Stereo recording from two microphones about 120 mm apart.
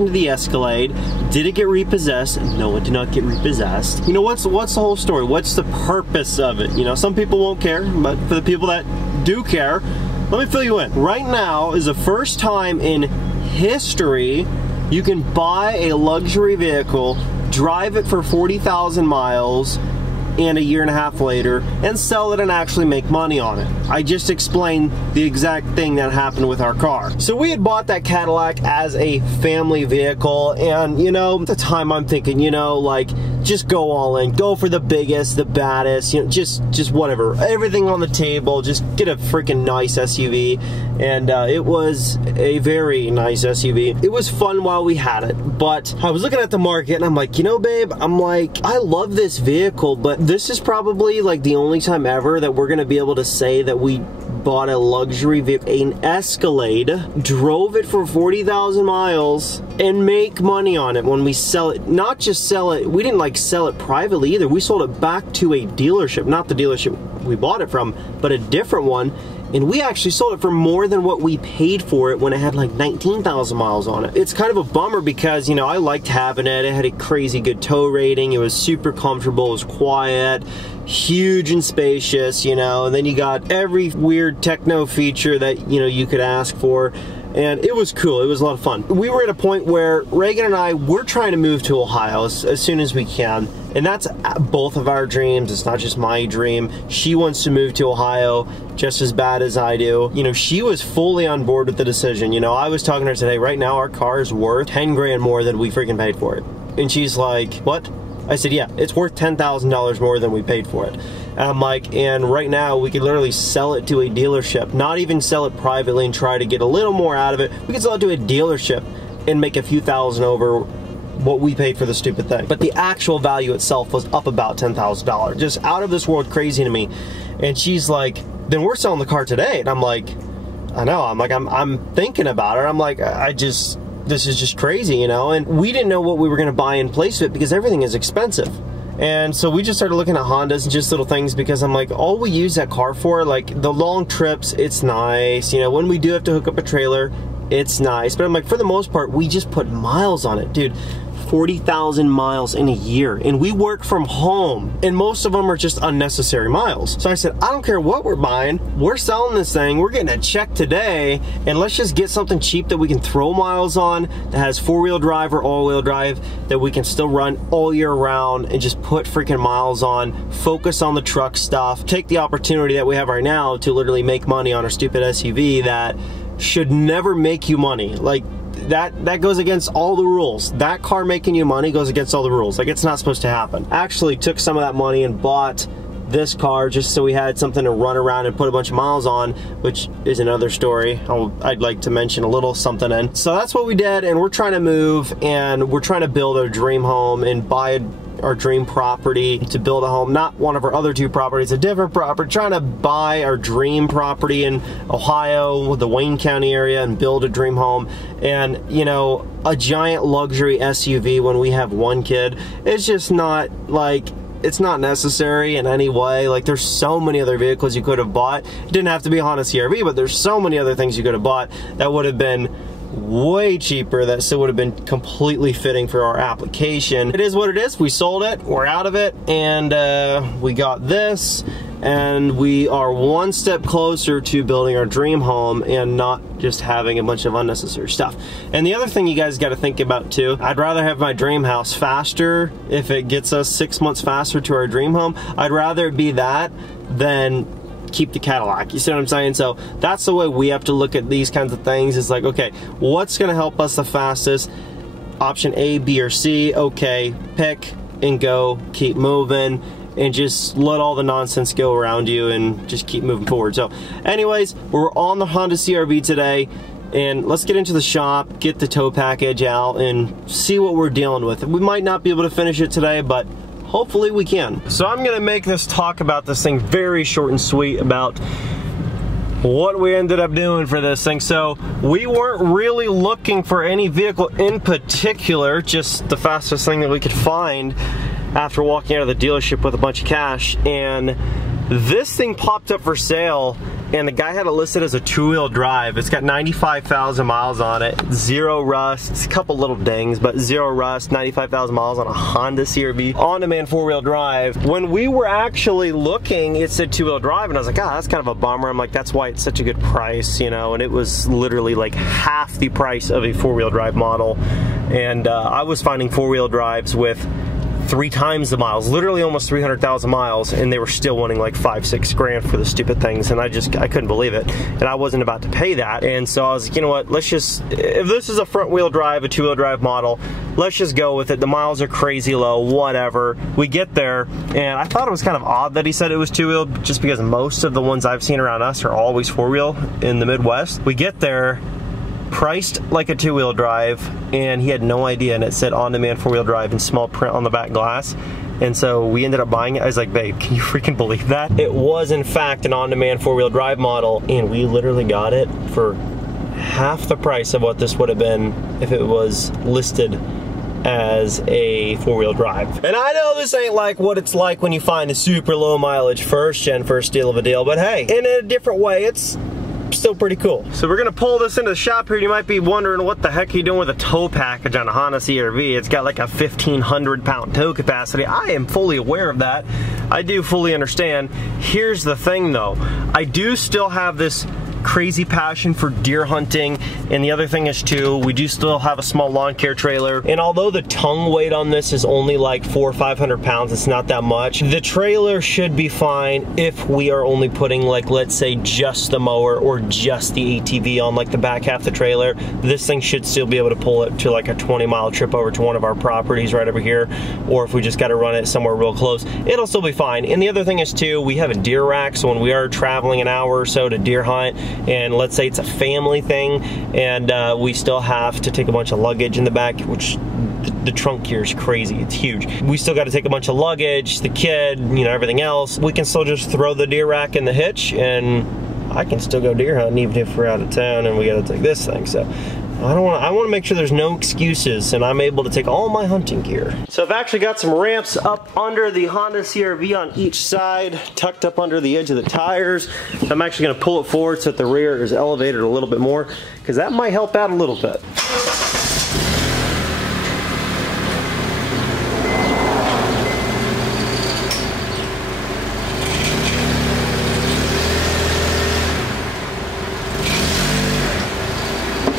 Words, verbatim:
the Escalade. Did it get repossessed? No, it did not get repossessed. You know, what's what's the whole story? What's the purpose of it? You know, some people won't care, but for the people that do care, let me fill you in. Right now is the first time in history you can buy a luxury vehicle, drive it for forty thousand miles, and a year and a half later, and sell it and actually make money on it. I just explained the exact thing that happened with our car. So we had bought that Cadillac as a family vehicle, and you know, at the time I'm thinking, you know, like, just go all in, go for the biggest, the baddest, you know, just just whatever, everything on the table, just get a freaking nice S U V. And uh, it was a very nice S U V. It was fun while we had it, but I was looking at the market and I'm like, you know, babe, I'm like, I love this vehicle, but this is probably like the only time ever that we're gonna be able to say that we bought a luxury vehicle, an Escalade, drove it for forty thousand miles, and make money on it when we sell it. Not just sell it, we didn't like sell it privately either. We sold it back to a dealership, not the dealership we bought it from, but a different one. And we actually sold it for more than what we paid for it when it had like nineteen thousand miles on it. It's kind of a bummer because, you know, I liked having it. It had a crazy good tow rating. It was super comfortable. It was quiet, huge and spacious, you know, and then you got every weird techno feature that, you know, you could ask for. And it was cool. It was a lot of fun. We were at a point where Reagan and I, we're trying to move to Ohio as, as soon as we can. And that's both of our dreams. It's not just my dream. She wants to move to Ohio just as bad as I do. You know, she was fully on board with the decision. You know, I was talking to her today, right now our car is worth ten grand more than we freaking paid for it. And she's like, what? I said, yeah, it's worth ten thousand dollars more than we paid for it. And I'm like, and right now we could literally sell it to a dealership, not even sell it privately and try to get a little more out of it. We could sell it to a dealership and make a few thousand over what we paid for the stupid thing. But the actual value itself was up about ten thousand dollars. Just out of this world crazy to me. And she's like, then we're selling the car today. And I'm like, I know, I'm like, I'm, I'm thinking about it. I'm like, I just, this is just crazy, you know? And we didn't know what we were gonna buy in place of it because everything is expensive. And so we just started looking at Hondas and just little things because I'm like, all we use that car for, like the long trips, it's nice. You know, when we do have to hook up a trailer, it's nice. But I'm like, for the most part, we just put miles on it, dude. forty thousand miles in a year, and we work from home, and most of them are just unnecessary miles. So I said, I don't care what we're buying, we're selling this thing, we're getting a check today, and let's just get something cheap that we can throw miles on, that has four-wheel drive or all-wheel drive, that we can still run all year round, and just put freaking miles on, focus on the truck stuff, take the opportunity that we have right now to literally make money on our stupid S U V that should never make you money. Like, that that goes against all the rules. That car making you money goes against all the rules. Like, it's not supposed to happen. I actually took some of that money and bought this car just so we had something to run around and put a bunch of miles on, which is another story I'll, I'd like to mention a little something in. So that's what we did, and we're trying to move, and we're trying to build our dream home and buy a our dream property to build a home, not one of our other two properties, a different property, trying to buy our dream property in Ohio, the Wayne County area, and build a dream home. And, you know, a giant luxury S U V when we have one kid, it's just not like, it's not necessary in any way. Like, there's so many other vehicles you could have bought. It didn't have to be a Honda C R V, but there's so many other things you could have bought that would have been way cheaper, that still would have been completely fitting for our application. It is what it is. We sold it, we're out of it, and uh, we got this, and we are one step closer to building our dream home and not just having a bunch of unnecessary stuff. And the other thing you guys got to think about too, I'd rather have my dream house faster. If it gets us six months faster to our dream home, I'd rather it be that than keep the Cadillac. You see what I'm saying? So that's the way we have to look at these kinds of things. It's like, okay, what's going to help us the fastest? Option A, B, or C. Okay, pick and go, keep moving, and just let all the nonsense go around you and just keep moving forward. So anyways, we're on the Honda C R V today, and let's get into the shop, get the tow package out, and see what we're dealing with. We might not be able to finish it today, but hopefully we can. So I'm gonna make this talk about this thing very short and sweet about what we ended up doing for this thing. So we weren't really looking for any vehicle in particular, just the fastest thing that we could find after walking out of the dealership with a bunch of cash. And this thing popped up for sale, and the guy had it listed as a two-wheel drive. It's got ninety-five thousand miles on it, zero rust. It's a couple little dings, but zero rust, ninety-five thousand miles on a Honda C R V, on-demand four-wheel drive. When we were actually looking, it said two-wheel drive, and I was like, ah, that's kind of a bummer. I'm like, that's why it's such a good price, you know, and it was literally like half the price of a four-wheel drive model. And uh, I was finding four-wheel drives with three times the miles, literally almost three hundred thousand miles, and they were still wanting like five, six grand for the stupid things, and I just, I couldn't believe it, and I wasn't about to pay that. And so I was like, you know what, let's just, if this is a front wheel drive, a two wheel drive model, let's just go with it. The miles are crazy low, whatever. We get there, and I thought it was kind of odd that he said it was two wheel, just because most of the ones I've seen around us are always four wheel in the Midwest. We get there, priced like a two-wheel drive, and he had no idea, and it said on-demand four-wheel drive in small print on the back glass. And so we ended up buying it. I was like, babe, can you freaking believe that? It was in fact an on-demand four-wheel drive model, and we literally got it for half the price of what this would have been if it was listed as a four-wheel drive. And I know this ain't like what it's like when you find a super low mileage first gen first deal of a deal, but hey, in a different way, it's still pretty cool. So we're gonna pull this into the shop here. You might be wondering, what the heck are you doing with a tow package on a Honda C R V? It's got like a fifteen hundred pound tow capacity. I am fully aware of that. I do fully understand. Here's the thing though, I do still have this crazy passion for deer hunting, and the other thing is too, we do still have a small lawn care trailer, and although the tongue weight on this is only like four or five hundred pounds, it's not that much. The trailer should be fine if we are only putting, like, let's say just the mower or just the A T V on like the back half of the trailer. This thing should still be able to pull it to like a twenty mile trip over to one of our properties right over here, or if we just got to run it somewhere real close, it'll still be fine. And the other thing is too, we have a deer rack, so when we are traveling an hour or so to deer hunt, and let's say it's a family thing, and uh, we still have to take a bunch of luggage in the back, which the, the trunk here is crazy, it's huge. We still got to take a bunch of luggage, the kid, you know, everything else. We can still just throw the deer rack in the hitch, and I can still go deer hunting even if we're out of town and we got to take this thing. So I don't want. I want to make sure there's no excuses, and I'm able to take all my hunting gear. So I've actually got some ramps up under the Honda C R V on each side, tucked up under the edge of the tires. I'm actually going to pull it forward so that the rear is elevated a little bit more, because that might help out a little bit.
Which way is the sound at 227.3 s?
Centre (ahead or behind).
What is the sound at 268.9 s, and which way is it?
Speech, 40° right (ahead or behind).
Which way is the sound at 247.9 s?
Centre (ahead or behind).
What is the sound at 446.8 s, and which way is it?
Speech, 15° left (ahead or behind).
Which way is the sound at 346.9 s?
Centre (ahead or behind).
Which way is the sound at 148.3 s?
40° right (ahead or behind).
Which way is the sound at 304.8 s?
5° left (ahead or behind).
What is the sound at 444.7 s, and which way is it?
Speech, 15° left (ahead or behind).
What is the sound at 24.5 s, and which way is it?
Speech, 5° right (ahead or behind).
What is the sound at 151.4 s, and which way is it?
Speech, centre (ahead or behind).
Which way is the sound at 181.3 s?
5° right (ahead or behind).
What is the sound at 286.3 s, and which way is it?
Speech, 15° left (ahead or behind).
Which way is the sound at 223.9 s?
5° right (ahead or behind).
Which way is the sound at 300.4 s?
20° left (ahead or behind).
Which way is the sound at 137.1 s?
40° right (ahead or behind).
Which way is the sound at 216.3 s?
40° right (ahead or behind).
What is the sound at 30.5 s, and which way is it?
Speech, 40° right (ahead or behind).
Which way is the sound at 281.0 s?
5° left (ahead or behind).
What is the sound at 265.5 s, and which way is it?
Speech, 40° right (ahead or behind).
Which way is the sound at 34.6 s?
35° right (ahead or behind).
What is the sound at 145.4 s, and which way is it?
Speech, 40° right (ahead or behind).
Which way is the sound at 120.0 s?
5° left (ahead or behind).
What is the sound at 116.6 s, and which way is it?
Speech, centre (ahead or behind).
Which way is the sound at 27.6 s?
5° right (ahead or behind).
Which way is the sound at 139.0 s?
40° right (ahead or behind).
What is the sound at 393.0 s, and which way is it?
Speech, centre (ahead or behind).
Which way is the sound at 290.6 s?
20° left (ahead or behind).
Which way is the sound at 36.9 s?
5° right (ahead or behind).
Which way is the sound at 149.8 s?
Centre (ahead or behind).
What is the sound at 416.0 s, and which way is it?
Speech, centre (ahead or behind).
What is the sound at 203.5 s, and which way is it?
Speech, centre (ahead or behind).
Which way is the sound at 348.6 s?
15° right (ahead or behind).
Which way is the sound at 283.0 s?
5° right (ahead or behind).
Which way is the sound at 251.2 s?
40° right (ahead or behind).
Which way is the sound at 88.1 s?
Centre (ahead or behind).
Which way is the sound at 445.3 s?
25° left (ahead or behind).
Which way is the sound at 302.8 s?
35° left (ahead or behind).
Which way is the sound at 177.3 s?
Centre (ahead or behind).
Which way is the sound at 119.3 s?
40° right (ahead or behind).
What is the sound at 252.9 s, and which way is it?
Speech, centre (ahead or behind).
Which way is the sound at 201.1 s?
35° right (ahead or behind).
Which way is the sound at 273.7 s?
Centre (ahead or behind).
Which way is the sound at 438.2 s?
5° left (ahead or behind).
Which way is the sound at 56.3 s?
Centre (ahead or behind).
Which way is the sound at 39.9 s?
40° right (ahead or behind).